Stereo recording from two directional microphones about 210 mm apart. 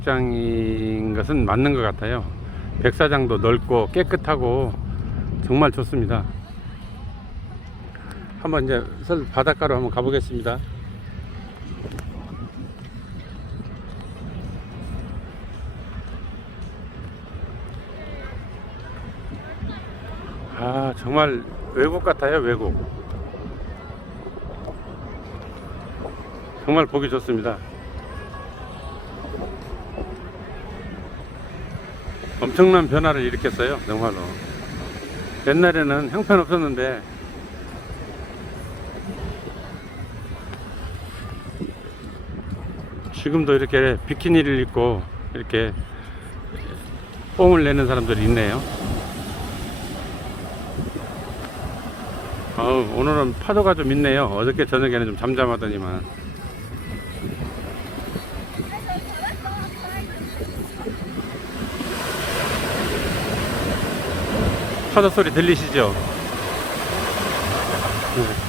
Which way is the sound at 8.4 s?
15° right (ahead or behind).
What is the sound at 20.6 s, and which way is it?
Speech, 10° right (ahead or behind).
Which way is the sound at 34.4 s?
55° left (ahead or behind).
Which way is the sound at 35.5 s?
10° right (ahead or behind).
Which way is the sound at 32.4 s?
5° right (ahead or behind).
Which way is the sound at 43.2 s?
5° right (ahead or behind).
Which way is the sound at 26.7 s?
5° right (ahead or behind).